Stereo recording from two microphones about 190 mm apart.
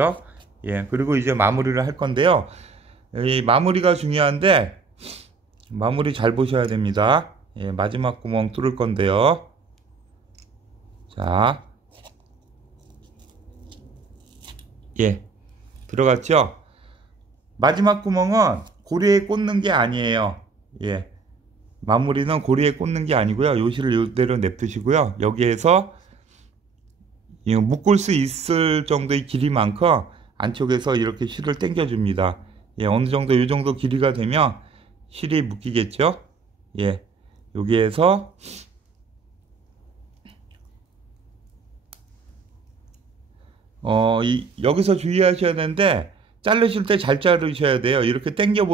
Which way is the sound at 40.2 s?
30° right (ahead or behind).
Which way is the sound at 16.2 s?
30° right (ahead or behind).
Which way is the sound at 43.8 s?
25° right (ahead or behind).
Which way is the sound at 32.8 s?
30° right (ahead or behind).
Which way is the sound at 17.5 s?
20° right (ahead or behind).